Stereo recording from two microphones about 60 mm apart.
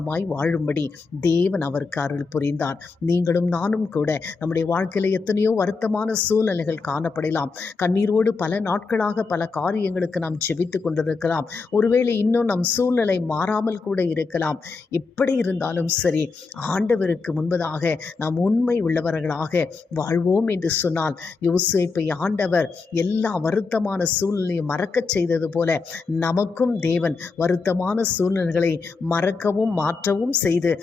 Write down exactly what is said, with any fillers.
வாழும்படி தேவன் அவருக்கு அருள் புரிந்தார். நீங்களும் நானும் கூட நம்முடைய வாழ்க்கையில் எத்தனையோ வருத்தமான சூழ்நிலைகள் காணப்படலாம். கண்ணீரோடு பல நாட்களாக பல காரியங்களுக்கு நாம் ஜெபித்து கொண்டிருக்கலாம். ஒருவேளை இன்னும் நம் சூழ்நிலை மாறாமல் கூட இருக்கலாம். எப்படி இருந்தாலும் சரி, ஆண்டவருக்கு முன்பதாக நாம் உண்மை உள்ளவர்களாக வாழ்வோம் என்று சொன்னால், யோசேப்பை ஆண்டவர் எல்லா வருத்தமான சூழ்நிலையும் மறக்கச் செய்தது போல நமக்கும் தேவன் வருத்தமான சூழ்நிலைகளை மறக்கவும் மாற்றவும் செய்து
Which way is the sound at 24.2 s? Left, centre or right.
Left.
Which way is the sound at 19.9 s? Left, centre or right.
Left.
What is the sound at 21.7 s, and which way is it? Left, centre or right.
Speech, left.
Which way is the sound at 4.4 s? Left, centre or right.
Left.